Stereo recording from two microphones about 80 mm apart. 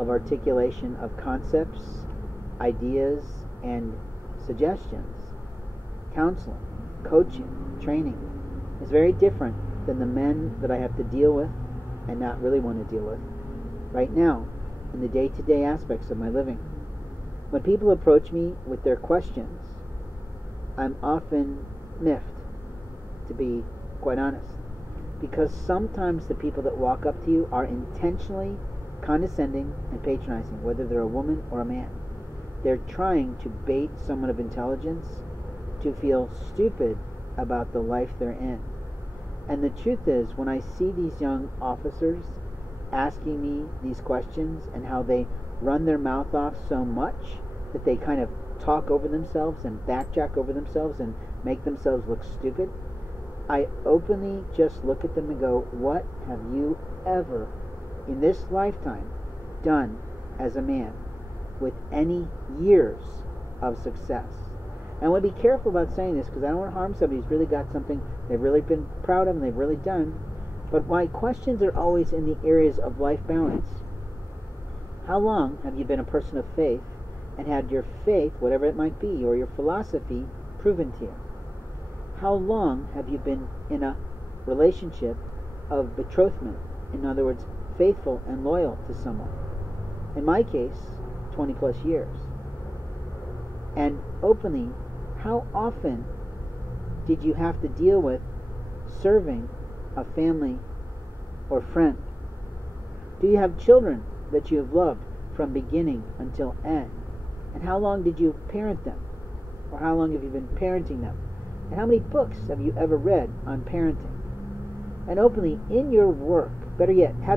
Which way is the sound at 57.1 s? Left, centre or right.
Centre.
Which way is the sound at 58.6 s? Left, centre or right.
Centre.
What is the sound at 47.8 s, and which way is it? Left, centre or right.
Speech, centre.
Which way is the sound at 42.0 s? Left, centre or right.
Centre.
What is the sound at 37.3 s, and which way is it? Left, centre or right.
Speech, centre.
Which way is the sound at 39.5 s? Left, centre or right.
Centre.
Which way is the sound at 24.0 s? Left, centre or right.
Centre.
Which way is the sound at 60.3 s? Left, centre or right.
Centre.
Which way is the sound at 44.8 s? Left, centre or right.
Centre.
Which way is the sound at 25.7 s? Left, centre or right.
Centre.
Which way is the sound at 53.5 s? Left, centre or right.
Centre.